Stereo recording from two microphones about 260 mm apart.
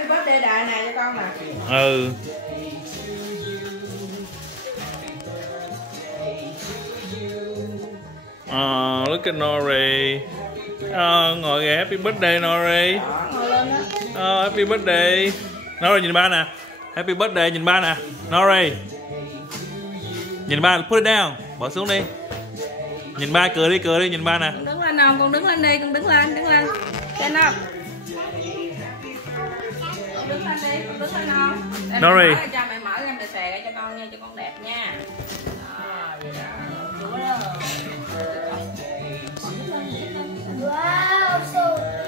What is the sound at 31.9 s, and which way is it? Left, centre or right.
Speech, centre.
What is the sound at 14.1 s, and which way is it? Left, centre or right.
Speech, centre.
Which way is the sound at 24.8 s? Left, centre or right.
Left.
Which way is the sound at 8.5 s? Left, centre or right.
Centre.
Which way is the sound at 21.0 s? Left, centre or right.
Centre.